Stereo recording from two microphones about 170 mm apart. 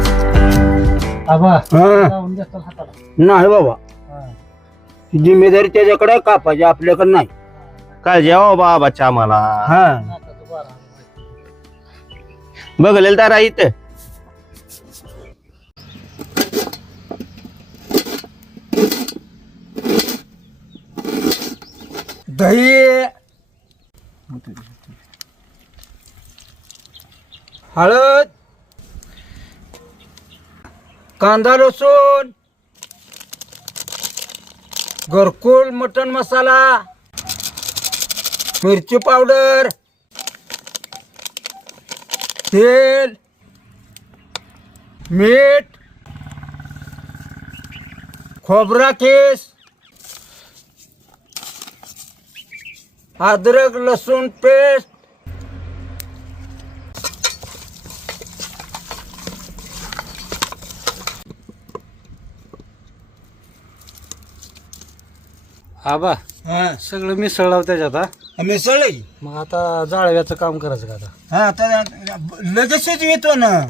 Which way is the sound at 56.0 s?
75° right (ahead or behind).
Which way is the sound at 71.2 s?
25° right (ahead or behind).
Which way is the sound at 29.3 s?
5° right (ahead or behind).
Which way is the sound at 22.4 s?
5° right (ahead or behind).